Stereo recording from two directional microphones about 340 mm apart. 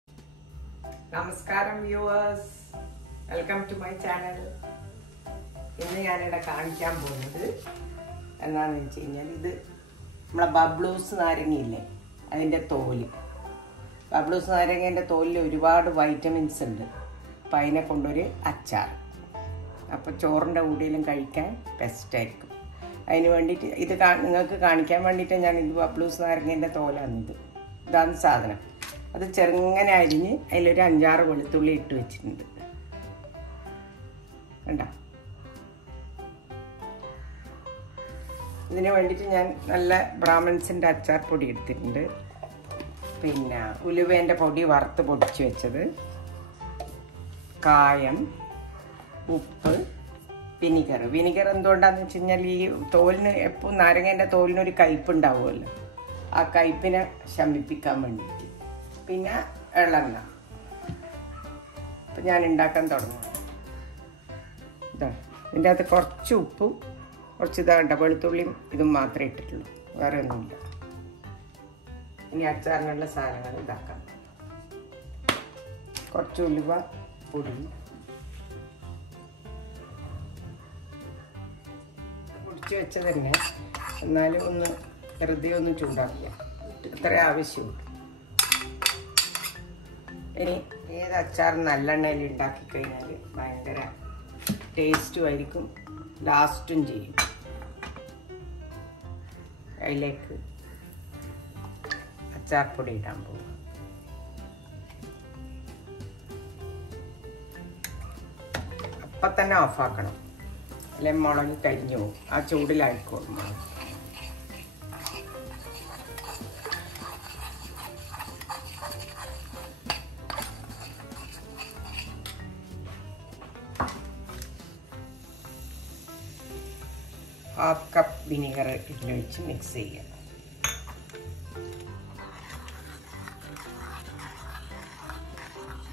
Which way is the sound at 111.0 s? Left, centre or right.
Centre.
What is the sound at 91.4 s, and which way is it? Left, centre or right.
Speech, centre.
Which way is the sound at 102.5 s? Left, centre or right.
Centre.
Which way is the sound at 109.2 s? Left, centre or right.
Centre.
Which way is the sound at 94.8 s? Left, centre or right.
Centre.